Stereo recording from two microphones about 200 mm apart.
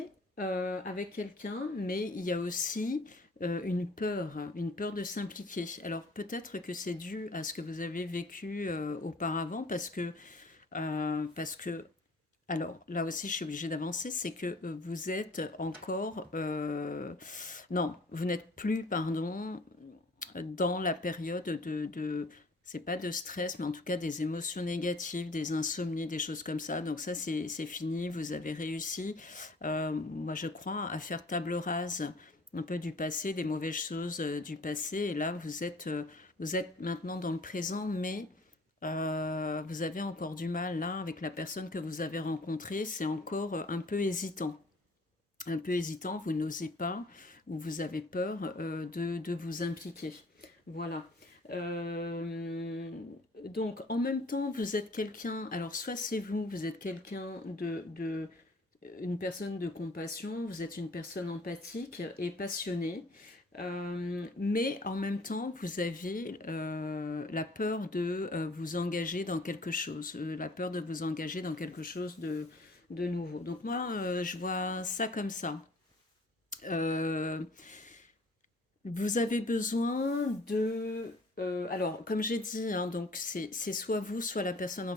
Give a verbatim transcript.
euh, avec quelqu'un, mais il y a aussi euh, une peur, une peur de s'impliquer. Alors peut-être que c'est dû à ce que vous avez vécu euh, auparavant, parce que, euh, parce que, alors là aussi je suis obligée d'avancer, c'est que euh, vous êtes encore, euh, non, vous n'êtes plus, pardon, dans la période de, de c'est pas de stress, mais en tout cas des émotions négatives, des insomnies, des choses comme ça. Donc ça, c'est c'est fini, vous avez réussi, euh, moi je crois, à faire table rase un peu du passé, des mauvaises choses euh, du passé. Et là, vous êtes, euh, vous êtes maintenant dans le présent, mais euh, vous avez encore du mal, là, avec la personne que vous avez rencontrée, c'est encore euh, un peu hésitant. Un peu hésitant, vous n'osez pas, ou vous avez peur euh, de, de vous impliquer. Voilà. Euh, donc en même temps vous êtes quelqu'un, alors soit c'est vous, vous êtes quelqu'un de, de une personne de compassion, vous êtes une personne empathique et passionnée, euh, mais en même temps vous avez euh, la peur de euh, vous engager dans quelque chose, euh, la peur de vous engager dans quelque chose de, de nouveau. Donc moi euh, je vois ça comme ça. Euh, vous avez besoin de Euh, alors, comme j'ai dit, hein, donc c'est c'est soit vous, soit la personne en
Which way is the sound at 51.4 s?
50° left (ahead or behind).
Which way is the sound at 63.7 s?
45° left (ahead or behind).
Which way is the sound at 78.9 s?
40° left (ahead or behind).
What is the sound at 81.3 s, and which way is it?
Speech, 45° left (ahead or behind).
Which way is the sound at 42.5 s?
45° left (ahead or behind).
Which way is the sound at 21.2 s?
45° left (ahead or behind).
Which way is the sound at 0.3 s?
45° left (ahead or behind).